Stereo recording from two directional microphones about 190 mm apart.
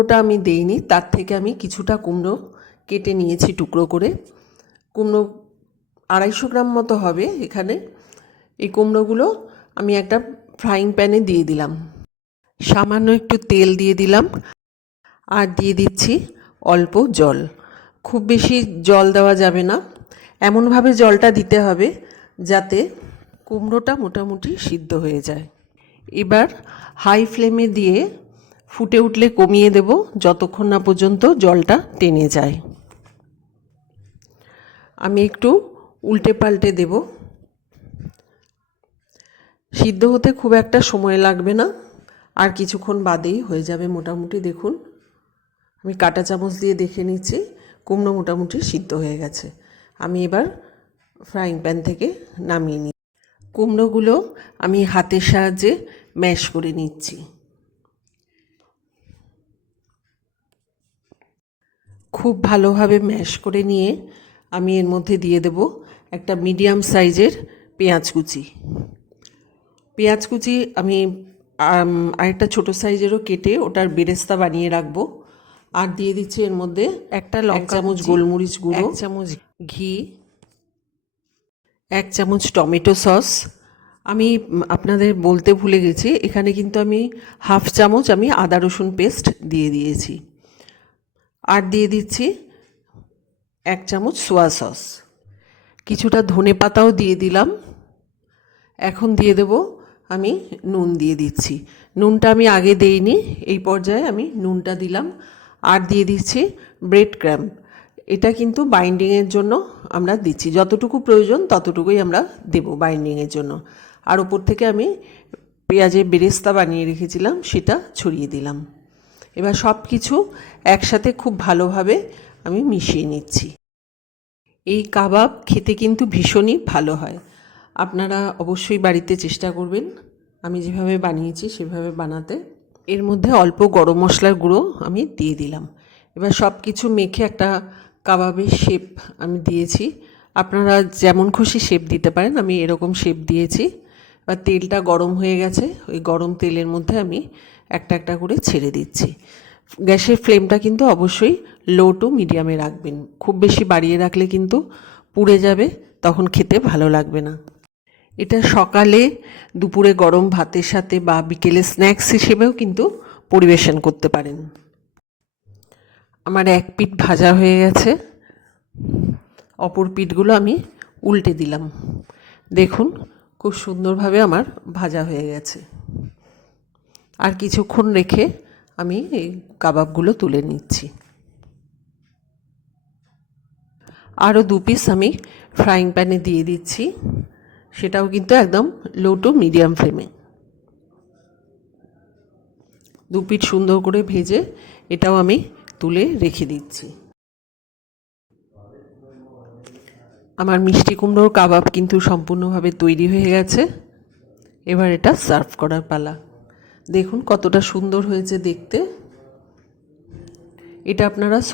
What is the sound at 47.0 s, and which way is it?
Speech, 25° left (ahead or behind).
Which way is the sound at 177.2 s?
45° left (ahead or behind).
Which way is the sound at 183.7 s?
45° left (ahead or behind).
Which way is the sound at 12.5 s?
50° left (ahead or behind).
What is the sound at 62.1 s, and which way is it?
A woman's voice, 45° left (ahead or behind).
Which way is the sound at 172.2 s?
45° left (ahead or behind).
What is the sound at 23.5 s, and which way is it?
A woman's voice, 45° left (ahead or behind).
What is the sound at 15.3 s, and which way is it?
A woman's voice, 45° left (ahead or behind).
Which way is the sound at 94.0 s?
35° left (ahead or behind).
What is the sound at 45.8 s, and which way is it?
Speech, 35° left (ahead or behind).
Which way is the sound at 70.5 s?
40° left (ahead or behind).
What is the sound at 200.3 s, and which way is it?
Speech, 45° left (ahead or behind).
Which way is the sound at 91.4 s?
40° left (ahead or behind).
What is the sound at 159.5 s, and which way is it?
Speech, 40° left (ahead or behind).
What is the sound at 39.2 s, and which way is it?
Speech, 40° left (ahead or behind).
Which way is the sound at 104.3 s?
20° left (ahead or behind).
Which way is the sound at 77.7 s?
35° left (ahead or behind).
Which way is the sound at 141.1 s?
40° left (ahead or behind).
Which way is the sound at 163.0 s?
50° left (ahead or behind).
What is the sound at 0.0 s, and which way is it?
A woman's voice, 40° left (ahead or behind).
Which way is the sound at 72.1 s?
40° left (ahead or behind).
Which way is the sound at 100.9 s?
40° left (ahead or behind).